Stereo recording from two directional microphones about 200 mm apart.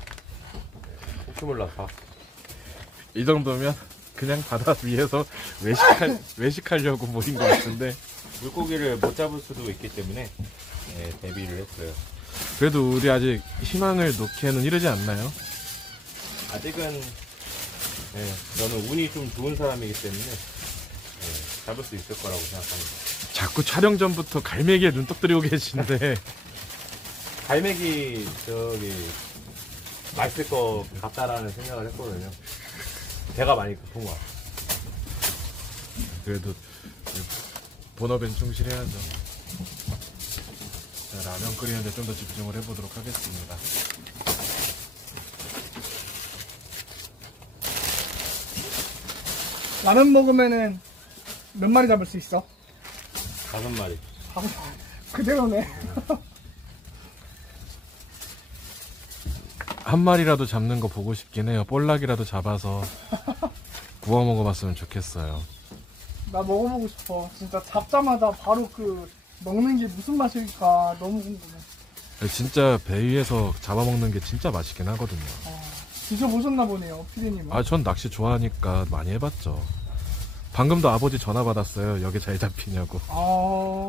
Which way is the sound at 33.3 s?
10° left (ahead or behind).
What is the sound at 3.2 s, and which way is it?
Speech, 5° right (ahead or behind).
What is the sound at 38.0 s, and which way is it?
Speech, centre (ahead or behind).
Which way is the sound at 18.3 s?
Centre (ahead or behind).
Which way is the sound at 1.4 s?
5° left (ahead or behind).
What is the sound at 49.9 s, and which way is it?
Speech, 55° right (ahead or behind).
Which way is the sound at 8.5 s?
Centre (ahead or behind).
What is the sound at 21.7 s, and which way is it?
Speech, 10° left (ahead or behind).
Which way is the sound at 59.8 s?
5° left (ahead or behind).